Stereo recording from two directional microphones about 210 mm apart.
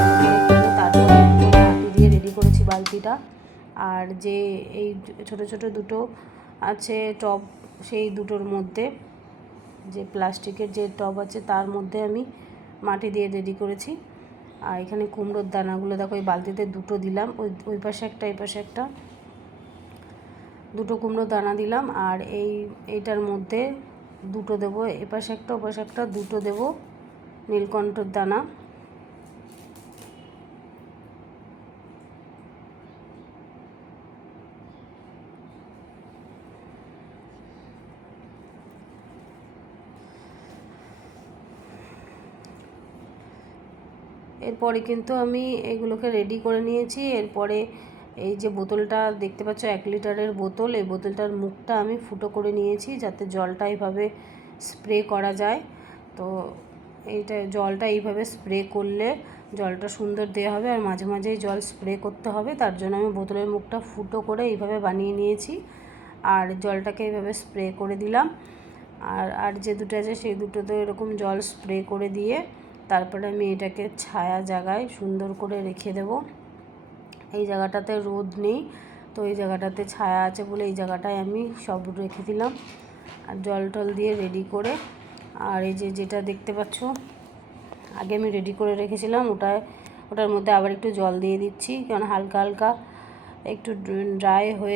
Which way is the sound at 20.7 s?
15° right (ahead or behind).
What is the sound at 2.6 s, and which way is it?
Music, centre (ahead or behind).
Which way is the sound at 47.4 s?
15° right (ahead or behind).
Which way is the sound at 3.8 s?
15° right (ahead or behind).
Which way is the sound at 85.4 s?
10° right (ahead or behind).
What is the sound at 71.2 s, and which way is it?
A woman's voice, 10° right (ahead or behind).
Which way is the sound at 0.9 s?
Centre (ahead or behind).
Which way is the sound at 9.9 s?
15° right (ahead or behind).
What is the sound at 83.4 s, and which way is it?
A woman's voice, 10° right (ahead or behind).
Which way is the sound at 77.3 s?
15° right (ahead or behind).